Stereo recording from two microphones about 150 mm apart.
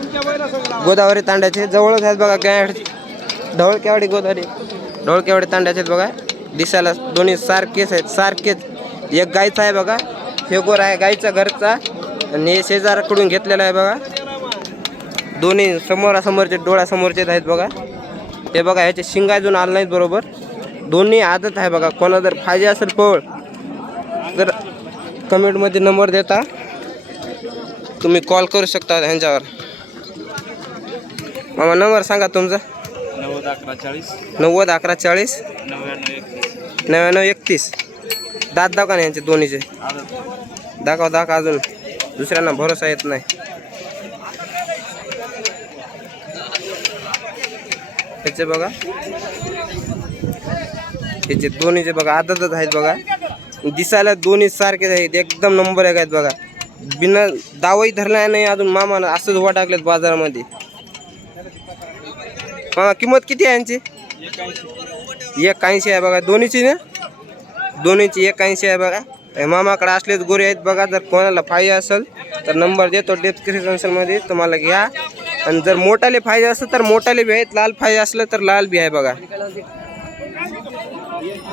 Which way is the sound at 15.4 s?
Centre (ahead or behind).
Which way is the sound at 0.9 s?
25° right (ahead or behind).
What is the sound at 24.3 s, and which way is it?
A man's voice, 20° right (ahead or behind).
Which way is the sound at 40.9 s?
5° right (ahead or behind).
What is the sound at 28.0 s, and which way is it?
Speech, 15° right (ahead or behind).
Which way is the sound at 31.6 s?
5° right (ahead or behind).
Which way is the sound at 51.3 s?
10° right (ahead or behind).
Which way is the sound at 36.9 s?
Centre (ahead or behind).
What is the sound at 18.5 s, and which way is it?
Speech, centre (ahead or behind).